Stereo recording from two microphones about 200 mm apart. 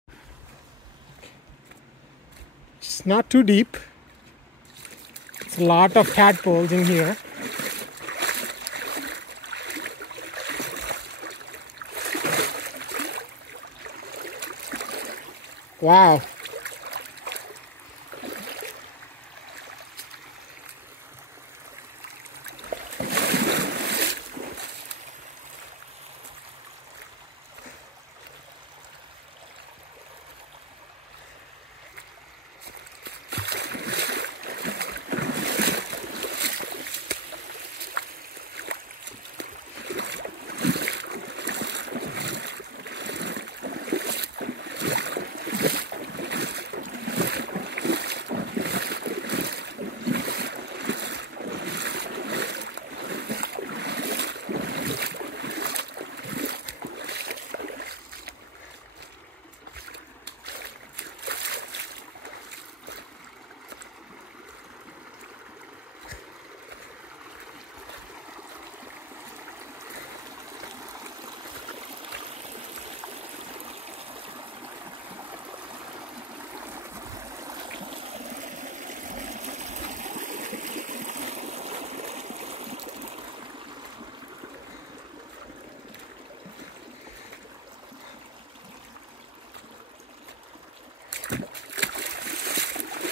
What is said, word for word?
It's not too deep. It's a lot of tadpoles in here. Wow.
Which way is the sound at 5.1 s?
60° right (ahead or behind).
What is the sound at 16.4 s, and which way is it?
Stream, 60° right (ahead or behind).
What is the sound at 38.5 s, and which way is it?
Boat, 60° right (ahead or behind).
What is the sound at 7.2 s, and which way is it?
Splash, 60° right (ahead or behind).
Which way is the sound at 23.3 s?
55° right (ahead or behind).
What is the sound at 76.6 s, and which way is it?
Stream, 15° right (ahead or behind).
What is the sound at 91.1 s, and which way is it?
Boat, 60° right (ahead or behind).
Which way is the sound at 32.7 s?
55° right (ahead or behind).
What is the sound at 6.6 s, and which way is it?
Speech, 60° right (ahead or behind).